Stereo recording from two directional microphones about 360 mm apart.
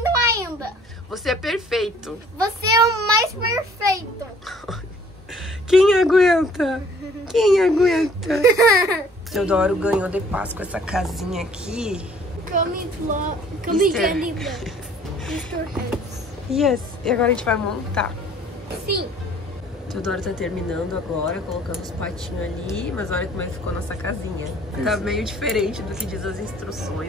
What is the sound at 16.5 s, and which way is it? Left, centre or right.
Speech, centre.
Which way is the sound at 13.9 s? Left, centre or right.
Centre.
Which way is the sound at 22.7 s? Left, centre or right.
Centre.